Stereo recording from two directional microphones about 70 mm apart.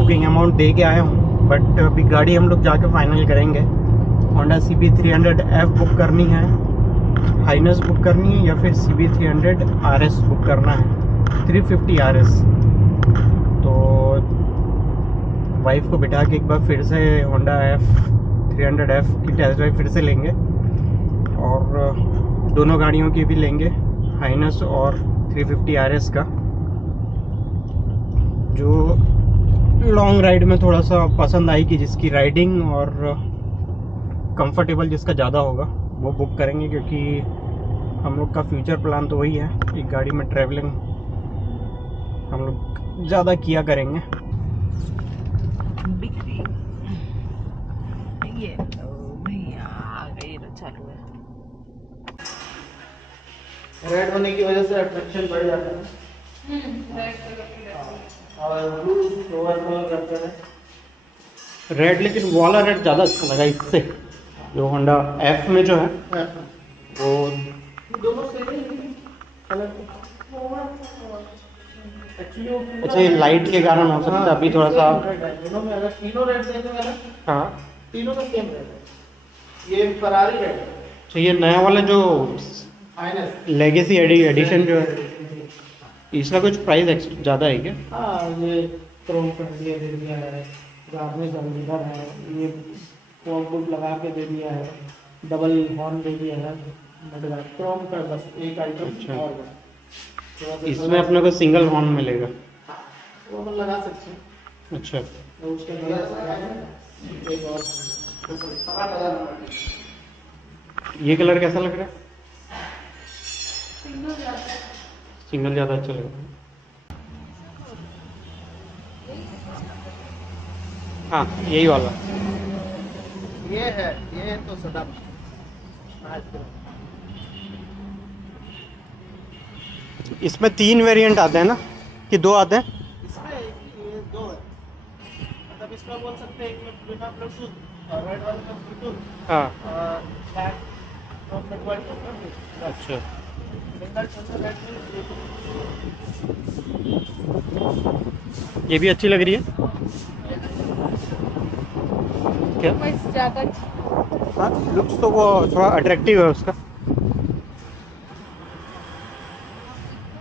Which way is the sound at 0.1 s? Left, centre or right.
Centre.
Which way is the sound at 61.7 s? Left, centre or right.
Centre.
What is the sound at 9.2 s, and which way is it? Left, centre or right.
Speech, left.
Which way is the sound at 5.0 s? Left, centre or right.
Left.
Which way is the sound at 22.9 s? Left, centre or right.
Left.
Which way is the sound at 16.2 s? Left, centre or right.
Left.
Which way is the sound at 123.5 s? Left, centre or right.
Left.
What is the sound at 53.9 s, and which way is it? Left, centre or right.
A man's voice, left.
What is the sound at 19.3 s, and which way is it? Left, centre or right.
Speech, left.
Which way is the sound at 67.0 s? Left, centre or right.
Centre.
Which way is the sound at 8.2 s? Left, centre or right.
Left.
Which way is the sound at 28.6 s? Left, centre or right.
Left.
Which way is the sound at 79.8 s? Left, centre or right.
Centre.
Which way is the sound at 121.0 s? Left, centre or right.
Centre.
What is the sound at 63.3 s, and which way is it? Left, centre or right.
A man's voice, centre.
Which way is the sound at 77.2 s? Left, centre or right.
Centre.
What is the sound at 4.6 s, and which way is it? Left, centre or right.
Speech, left.